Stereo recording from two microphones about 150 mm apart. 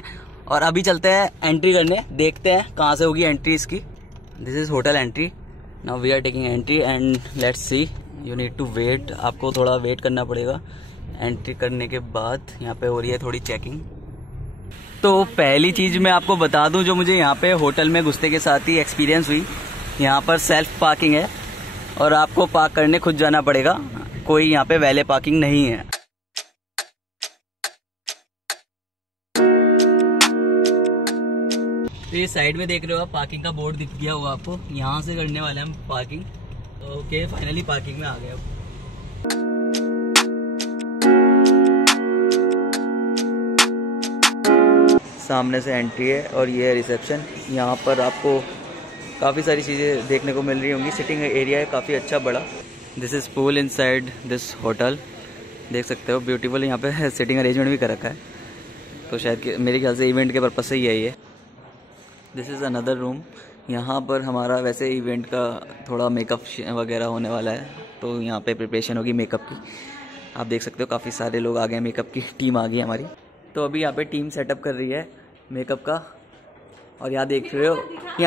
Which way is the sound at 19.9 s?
15° left (ahead or behind).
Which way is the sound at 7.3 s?
30° left (ahead or behind).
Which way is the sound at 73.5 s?
10° left (ahead or behind).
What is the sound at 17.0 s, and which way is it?
Speech, 25° left (ahead or behind).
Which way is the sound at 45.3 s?
15° left (ahead or behind).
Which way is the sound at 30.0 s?
Centre (ahead or behind).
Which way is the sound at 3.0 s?
25° left (ahead or behind).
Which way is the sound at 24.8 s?
Centre (ahead or behind).